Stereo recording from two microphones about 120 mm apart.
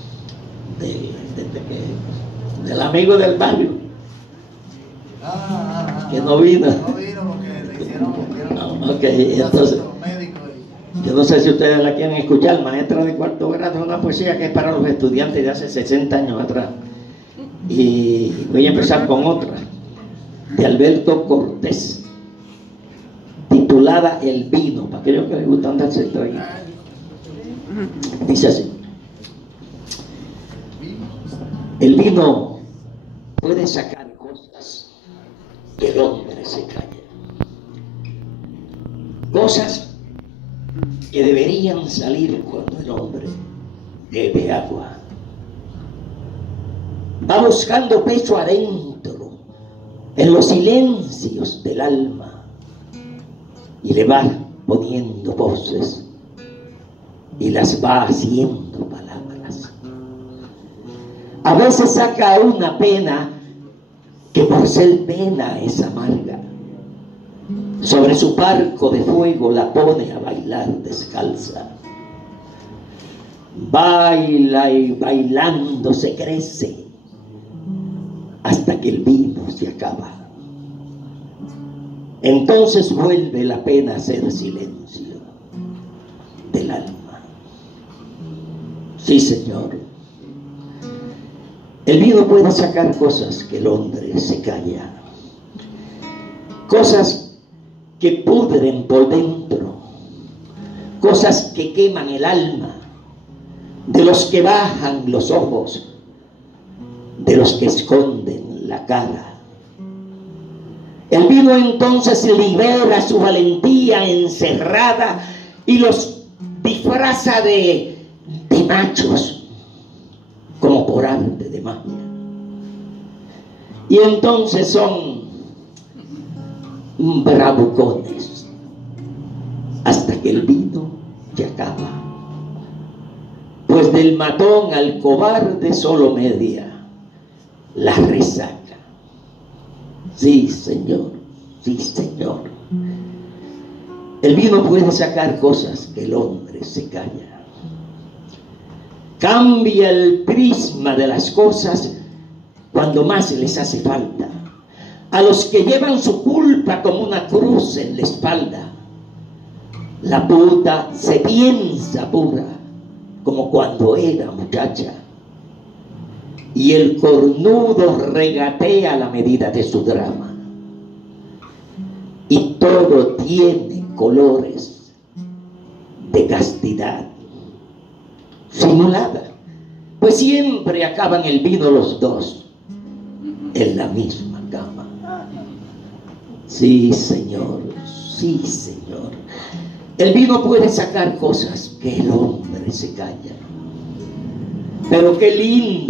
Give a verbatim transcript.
del, del, del amigo del barrio, ah, ah, que no vino. No vino porque le hicieron, no, ok, entonces, yo no sé si ustedes la quieren escuchar. Maestra de cuarto grado, una poesía que es para los estudiantes de hace sesenta años atrás. Y voy a empezar con otra, de Alberto Cortés, titulada El vino, para aquellos que les gustan darse el trago. Dice así: el vino puede sacar cosas que el hombre se calla, cosas que deberían salir cuando el hombre bebe agua. Va buscando pecho adentro, en los silencios del alma, y le va poniendo voces y las va haciendo palabras. A veces saca una pena que por ser pena es amarga. Sobre su barco de fuego la pone a bailar descalza. Baila y bailando se crece hasta que el vino se acaba. Entonces vuelve la pena a ser silencio del alma. Sí, Señor. El vino puede sacar cosas que el hombre se calla, cosas que pudren por dentro, cosas que queman el alma, de los que bajan los ojos, de los que esconden la cara. El vino entonces libera su valentía encerrada y los disfraza de, de machos, como por arte de magia. Y entonces son bravucones hasta que el vino se acaba. Pues del matón al cobarde solo media la resaca. Sí, Señor, sí, Señor. El vino puede sacar cosas que el hombre se calla. Cambia el prisma de las cosas cuando más les hace falta. A los que llevan su culpa como una cruz en la espalda, la puta se piensa pura como cuando era muchacha, y el cornudo regatea la medida de su drama, y todo tiene colores de castidad simulada, pues siempre acaban el vino los dos en la misma cama. Sí, Señor, sí, Señor. El vino puede sacar cosas que el hombre se calla. Pero qué lindo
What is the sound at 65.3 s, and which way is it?
Speech, 25° right (ahead or behind).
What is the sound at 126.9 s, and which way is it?
A man's voice, 25° right (ahead or behind).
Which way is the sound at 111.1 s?
25° right (ahead or behind).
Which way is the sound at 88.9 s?
30° right (ahead or behind).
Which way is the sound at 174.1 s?
25° right (ahead or behind).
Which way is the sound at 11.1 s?
25° right (ahead or behind).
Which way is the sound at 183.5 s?
25° right (ahead or behind).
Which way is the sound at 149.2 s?
25° right (ahead or behind).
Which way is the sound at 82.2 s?
25° right (ahead or behind).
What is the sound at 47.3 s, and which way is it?
Speech, 25° right (ahead or behind).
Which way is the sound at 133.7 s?
25° right (ahead or behind).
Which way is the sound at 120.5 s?
25° right (ahead or behind).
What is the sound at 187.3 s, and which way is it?
Music, 25° left (ahead or behind).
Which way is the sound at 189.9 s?
25° right (ahead or behind).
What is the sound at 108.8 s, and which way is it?
A man's voice, 25° right (ahead or behind).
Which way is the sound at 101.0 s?
25° right (ahead or behind).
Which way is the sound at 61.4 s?
25° right (ahead or behind).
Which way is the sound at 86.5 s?
25° right (ahead or behind).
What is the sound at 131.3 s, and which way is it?
Speech, 25° right (ahead or behind).